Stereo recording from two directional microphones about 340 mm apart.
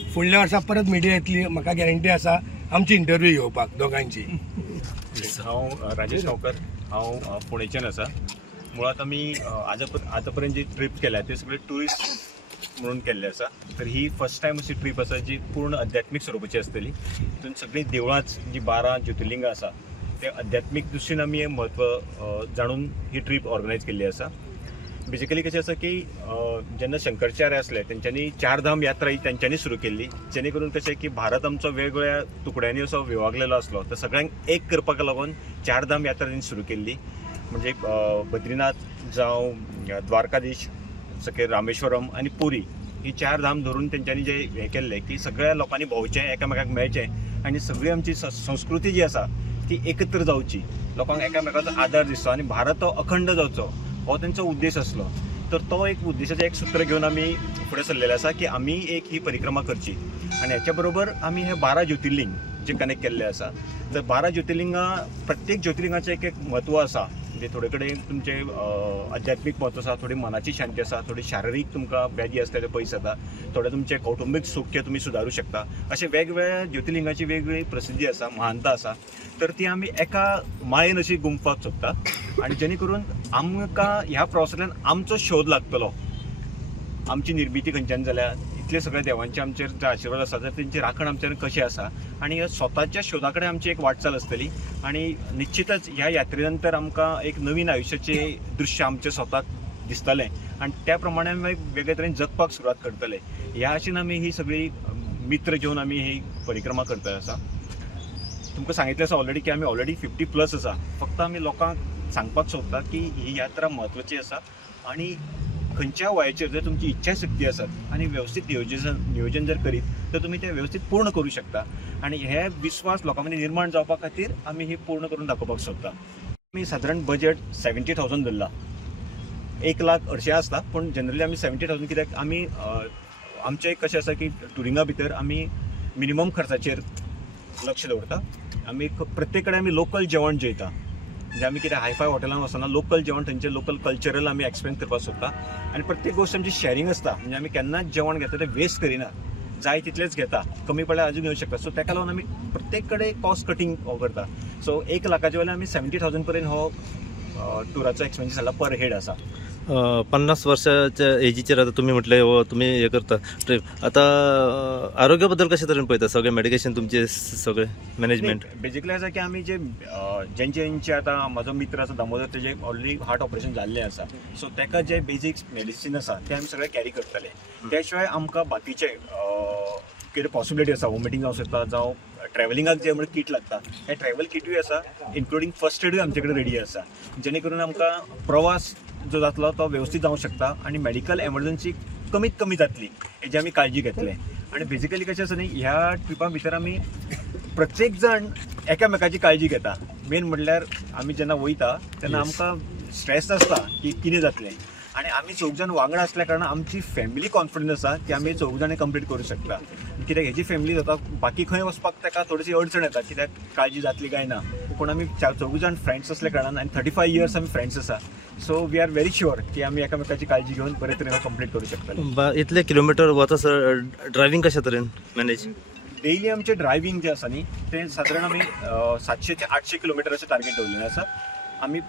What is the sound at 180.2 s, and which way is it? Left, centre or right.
Speech, centre.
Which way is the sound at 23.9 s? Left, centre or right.
Centre.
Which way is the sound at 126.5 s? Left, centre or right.
Centre.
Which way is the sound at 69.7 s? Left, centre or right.
Centre.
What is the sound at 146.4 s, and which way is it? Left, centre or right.
Speech, right.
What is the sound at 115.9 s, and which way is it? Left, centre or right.
Speech, centre.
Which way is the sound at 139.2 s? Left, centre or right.
Centre.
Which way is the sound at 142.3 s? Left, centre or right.
Right.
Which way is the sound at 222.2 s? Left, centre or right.
Centre.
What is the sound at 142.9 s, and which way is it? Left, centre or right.
Speech, centre.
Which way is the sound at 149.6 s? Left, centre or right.
Centre.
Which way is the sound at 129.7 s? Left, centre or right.
Centre.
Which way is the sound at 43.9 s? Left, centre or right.
Right.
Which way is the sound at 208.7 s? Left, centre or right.
Centre.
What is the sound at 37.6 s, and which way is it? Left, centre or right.
Speech, centre.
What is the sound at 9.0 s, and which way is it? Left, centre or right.
Speech, right.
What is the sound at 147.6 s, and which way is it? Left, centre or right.
Speech, centre.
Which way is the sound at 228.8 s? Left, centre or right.
Centre.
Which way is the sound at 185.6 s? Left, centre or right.
Centre.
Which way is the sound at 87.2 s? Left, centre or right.
Centre.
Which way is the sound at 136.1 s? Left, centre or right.
Centre.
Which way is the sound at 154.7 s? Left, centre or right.
Centre.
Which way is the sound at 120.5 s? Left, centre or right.
Centre.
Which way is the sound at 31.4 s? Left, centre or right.
Centre.